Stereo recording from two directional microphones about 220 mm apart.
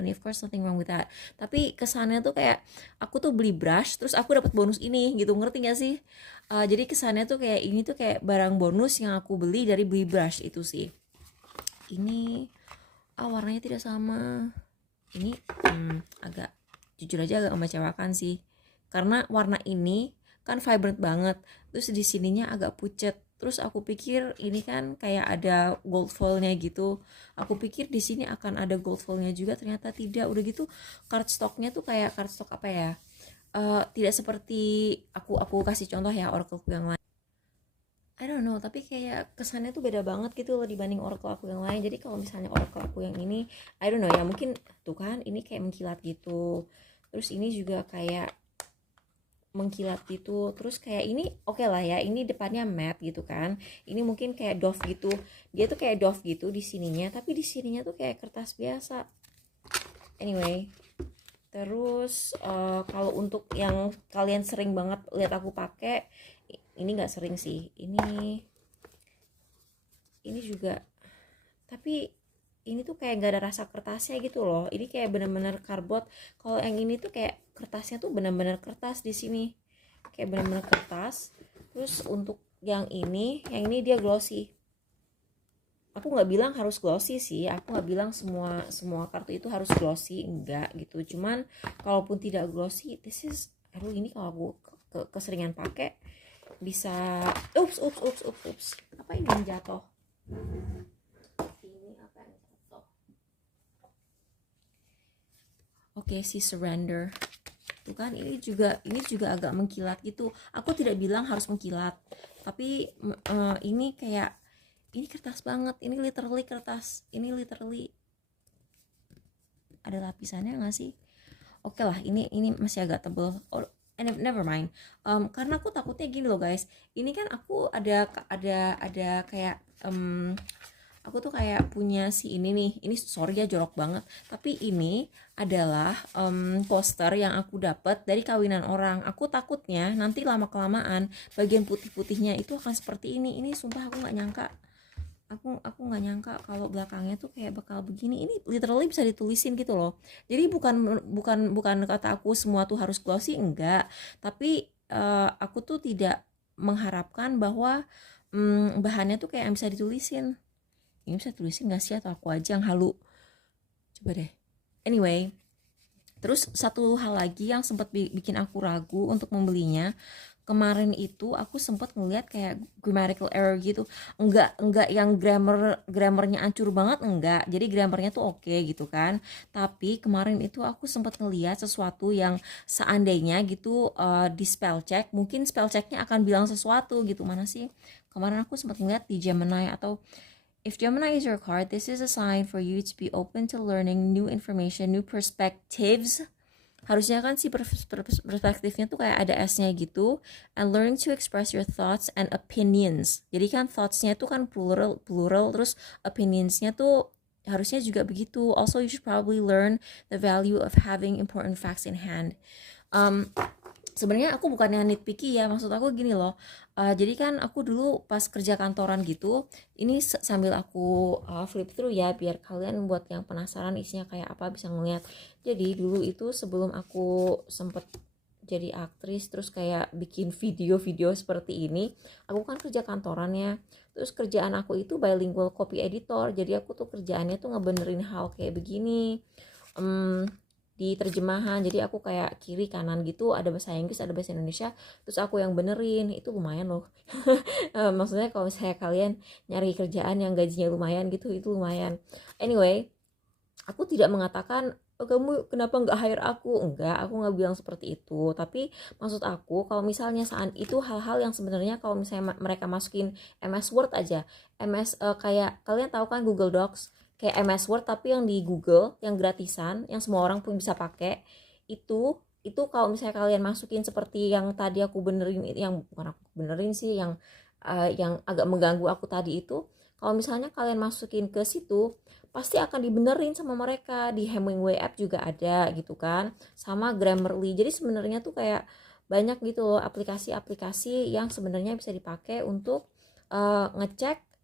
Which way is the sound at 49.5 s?
30° left (ahead or behind).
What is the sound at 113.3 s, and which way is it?
Speech, 55° left (ahead or behind).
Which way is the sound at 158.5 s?
50° left (ahead or behind).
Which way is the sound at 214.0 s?
45° left (ahead or behind).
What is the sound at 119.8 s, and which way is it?
Speech, 45° left (ahead or behind).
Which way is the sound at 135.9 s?
55° left (ahead or behind).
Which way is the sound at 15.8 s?
50° left (ahead or behind).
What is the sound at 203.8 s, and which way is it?
Speech, 50° left (ahead or behind).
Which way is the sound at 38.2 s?
50° left (ahead or behind).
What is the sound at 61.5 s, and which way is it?
Speech, 40° left (ahead or behind).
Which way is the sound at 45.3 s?
35° left (ahead or behind).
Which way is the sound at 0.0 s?
45° left (ahead or behind).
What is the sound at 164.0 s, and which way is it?
A woman's voice, 50° left (ahead or behind).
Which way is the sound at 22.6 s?
50° left (ahead or behind).